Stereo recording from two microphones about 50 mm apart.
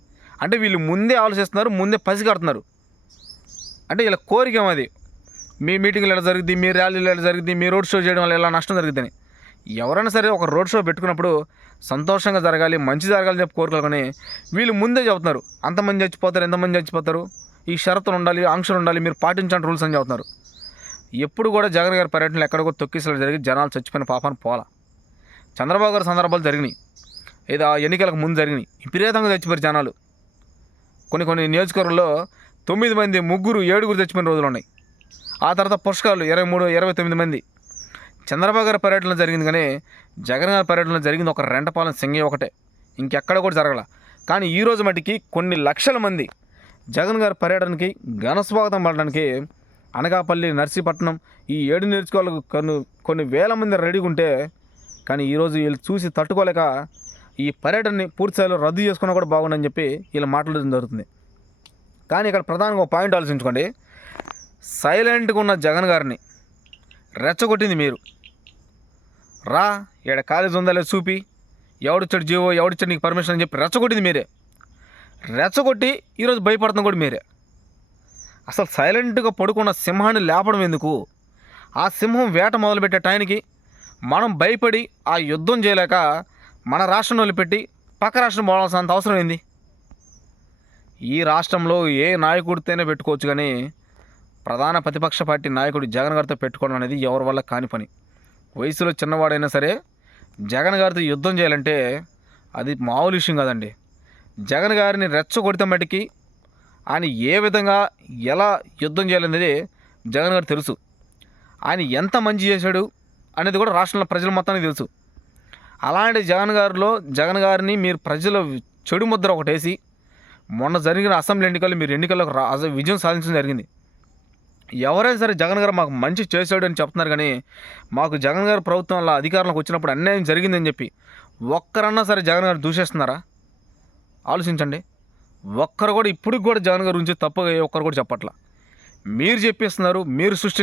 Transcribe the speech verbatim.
అంటే వీళ్ళు ముందే ఆలోచిస్తున్నారు, ముందే పసిగడుతున్నారు. అంటే వీళ్ళ కోరిక అది, మీ మీటింగ్లు ఎలా జరుగుతుంది, మీ ర్యాలీలు ఎలా జరుగుతుంది, మీ రోడ్ షో చేయడం వల్ల ఎలా నష్టం జరుగుతుందని. ఎవరైనా సరే ఒక రోడ్ షో పెట్టుకున్నప్పుడు సంతోషంగా జరగాలి, మంచి జరగాలి చెప్పి కోరుకోవాలి. వీళ్ళు ముందే చెబుతున్నారు అంతమంది చచ్చిపోతారు, ఎంతమంది చచ్చిపోతారు, ఈ షరతులు ఉండాలి, ఆంక్షలు ఉండాలి, మీరు పాటించండి రూల్స్ అని చెబుతున్నారు. ఎప్పుడు కూడా జగన్ గారి పర్యటనలు ఎక్కడికో తొక్కిసలు జరిగి జనాలు చచ్చిపోయిన పాపాన్ని పోలా. చంద్రబాబు గారి సందర్భాలు జరిగినాయి, ఏదో ఎన్నికలకు ముందు జరిగినాయి, విపరీతంగా చచ్చిపోయారు జనాలు. కొన్ని కొన్ని నియోజకవర్గంలో తొమ్మిది మంది ముగ్గురు ఏడుగురు చచ్చిపోయిన రోజులు ఉన్నాయి. ఆ తర్వాత పుష్కరాలు ఇరవై మూడు ఇరవై తొమ్మిది మంది. చంద్రబాబు గారి పర్యటనలో జరిగింది, కానీ జగన్ గారి పర్యటనలో జరిగింది ఒక రెంటపాలెం సింగే ఒకటే, ఇంకెక్కడ కూడా జరగల. కానీ ఈరోజు మటుకి కొన్ని లక్షల మంది జగన్ గారి పర్యటనకి ఘనస్వాగతం పడడానికి అనకాపల్లి, నర్సీపట్నం ఈ ఏడు నియోజకవర్గాలకు కొన్ని కొన్ని వేల మంది రెడీగా ఉంటే, కానీ ఈరోజు వీళ్ళు చూసి తట్టుకోలేక ఈ పర్యటనని పూర్తిస్థాయిలో రద్దు చేసుకున్నా కూడా బాగుండని చెప్పి వీళ్ళు మాట్లాడడం జరుగుతుంది. కానీ ఇక్కడ ప్రధానంగా ఒక పాయింట్ ఆలోచించుకోండి. సైలెంట్గా ఉన్న జగన్ గారిని రెచ్చగొట్టింది మీరు. రా ఇక్కడ కాలేజ్ ఉందా లేదు చూపి, ఎవడిచ్చాడు జీవో, ఎవడిచ్చాడు నీకు పర్మిషన్ అని చెప్పి రెచ్చగొట్టింది మీరే. రెచ్చగొట్టి ఈరోజు భయపడుతుంది కూడా మీరే. అసలు సైలెంట్గా పడుకున్న సింహాన్ని లేపడం ఎందుకు? ఆ సింహం వేట మొదలుపెట్టే టైంకి మనం భయపడి ఆ యుద్ధం చేయలేక మన రాష్ట్రంలో వదిలిపెట్టి పక్క రాష్ట్రం పోవాల్సినంత అవసరం ఏంది? ఈ రాష్ట్రంలో ఏ నాయకుడితోనే పెట్టుకోవచ్చు, కానీ ప్రధాన ప్రతిపక్ష పార్టీ నాయకుడు జగన్ గారితో పెట్టుకోవడం అనేది ఎవరి వల్ల కాని పని. వయసులో చిన్నవాడైనా సరే జగన్ గారితో యుద్ధం చేయాలంటే అది మామూలు విషయం కాదండి. జగన్ గారిని రెచ్చగొడితే మటుకి ఆయన ఏ విధంగా ఎలా యుద్ధం చేయాలనేది జగన్ గారు తెలుసు. ఆయన ఎంత మంచి చేశాడు అనేది కూడా రాష్ట్రంలో ప్రజల మొత్తానికి తెలుసు. అలాంటి జగన్ గారిలో జగన్ గారిని మీరు ప్రజల చెడు ముద్ర ఒకటేసి మొన్న జరిగిన అసెంబ్లీ ఎన్నికల్లో మీరు ఎన్నికల్లో విజయం సాధించడం జరిగింది. ఎవరైనా సరే జగన్ గారు మాకు మంచి చేశాడు అని చెప్తున్నారు, కానీ మాకు జగన్ గారు ప్రభుత్వంలో అధికారంలోకి వచ్చినప్పుడు అన్యాయం జరిగిందని చెప్పి ఒక్కరన్నా సరే జగన్ గారు దూషిస్తున్నారా? ఆలోచించండి. ఒక్కరు కూడా ఇప్పటికి కూడా జగన్ గారి గురించి తప్పుగా ఒక్కరు కూడా చెప్పట్లా. మీరు చెప్పిస్తున్నారు, మీరు సృష్టి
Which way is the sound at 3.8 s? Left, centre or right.
Left.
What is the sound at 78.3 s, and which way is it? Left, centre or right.
Speech, left.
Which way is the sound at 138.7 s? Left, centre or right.
Left.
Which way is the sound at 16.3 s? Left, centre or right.
Left.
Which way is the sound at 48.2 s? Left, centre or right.
Left.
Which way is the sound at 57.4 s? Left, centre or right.
Centre.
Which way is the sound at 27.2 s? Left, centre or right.
Left.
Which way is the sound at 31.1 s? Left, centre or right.
Left.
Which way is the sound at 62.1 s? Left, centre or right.
Left.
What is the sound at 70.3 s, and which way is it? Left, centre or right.
Speech, left.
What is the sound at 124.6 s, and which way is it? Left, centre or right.
A man's voice, left.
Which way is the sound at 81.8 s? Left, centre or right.
Left.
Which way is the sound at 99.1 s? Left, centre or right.
Left.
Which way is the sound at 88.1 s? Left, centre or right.
Left.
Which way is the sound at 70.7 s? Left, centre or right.
Left.